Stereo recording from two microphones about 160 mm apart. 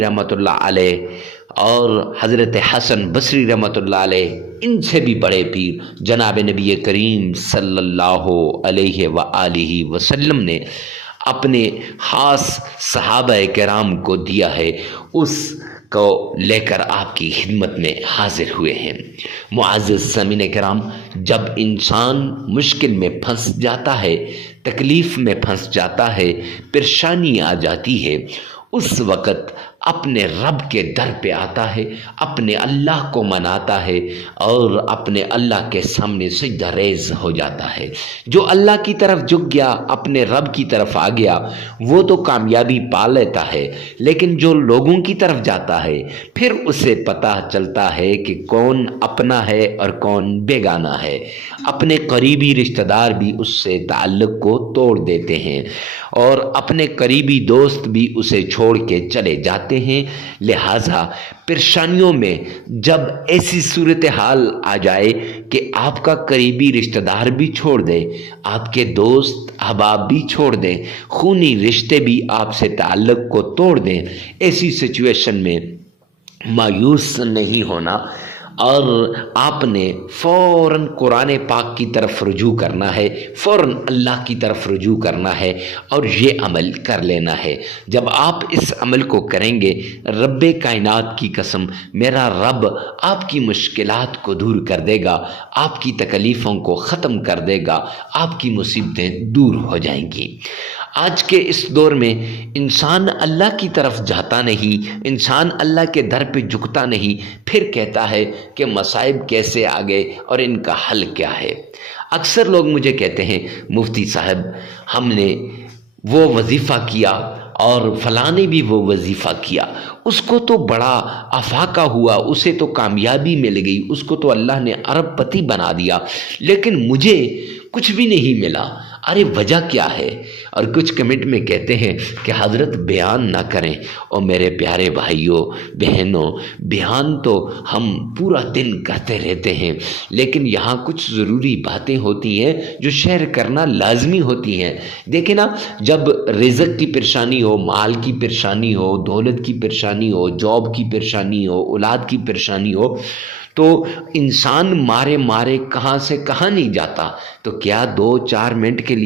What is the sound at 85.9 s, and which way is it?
A man's voice, 55° right (ahead or behind).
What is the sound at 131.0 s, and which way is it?
A man's voice, 55° right (ahead or behind).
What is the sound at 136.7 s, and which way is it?
A man's voice, 50° right (ahead or behind).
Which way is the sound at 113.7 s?
60° right (ahead or behind).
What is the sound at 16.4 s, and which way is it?
A man's voice, 55° right (ahead or behind).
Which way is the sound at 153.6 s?
60° right (ahead or behind).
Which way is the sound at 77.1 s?
25° right (ahead or behind).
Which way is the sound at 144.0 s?
60° right (ahead or behind).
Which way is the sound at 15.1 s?
20° right (ahead or behind).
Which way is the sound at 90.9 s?
50° right (ahead or behind).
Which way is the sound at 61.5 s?
60° right (ahead or behind).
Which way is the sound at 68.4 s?
40° right (ahead or behind).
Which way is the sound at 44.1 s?
50° right (ahead or behind).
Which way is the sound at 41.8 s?
55° right (ahead or behind).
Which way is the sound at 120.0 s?
75° right (ahead or behind).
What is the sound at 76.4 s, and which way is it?
Speech, 60° right (ahead or behind).